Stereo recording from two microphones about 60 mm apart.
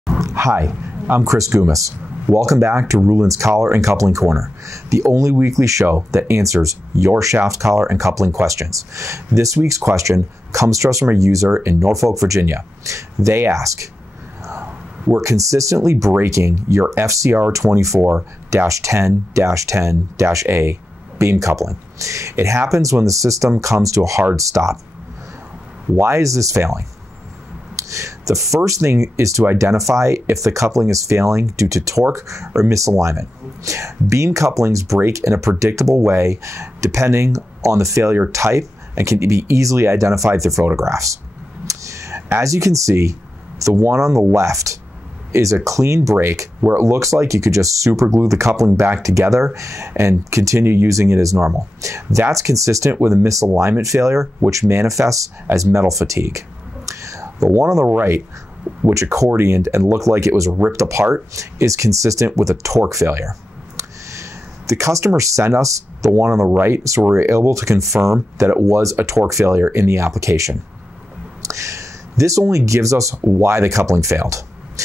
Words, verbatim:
Hi, I'm Chris Gumas. Welcome back to Ruhlen's Collar and Coupling Corner, the only weekly show that answers your shaft collar and coupling questions. This week's question comes to us from a user in Norfolk, Virginia. They ask, we're consistently breaking your F C R twenty-four dash ten dash ten dash A beam coupling. It happens when the system comes to a hard stop. Why is this failing? The first thing is to identify if the coupling is failing due to torque or misalignment. Beam couplings break in a predictable way depending on the failure type and can be easily identified through photographs. As you can see, the one on the left is a clean break where it looks like you could just super glue the coupling back together and continue using it as normal. That's consistent with a misalignment failure, which manifests as metal fatigue. The one on the right, which accordioned and looked like it was ripped apart, is consistent with a torque failure. The customer sent us the one on the right, so we were able to confirm that it was a torque failure in the application. This only gives us why the coupling failed.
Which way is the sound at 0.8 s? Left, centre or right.
Right.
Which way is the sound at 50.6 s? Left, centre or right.
Right.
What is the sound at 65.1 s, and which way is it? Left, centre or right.
Speech, right.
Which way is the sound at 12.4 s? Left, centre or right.
Right.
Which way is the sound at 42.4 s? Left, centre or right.
Right.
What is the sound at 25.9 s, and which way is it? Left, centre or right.
Speech, right.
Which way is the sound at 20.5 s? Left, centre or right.
Right.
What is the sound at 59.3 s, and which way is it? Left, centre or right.
Speech, right.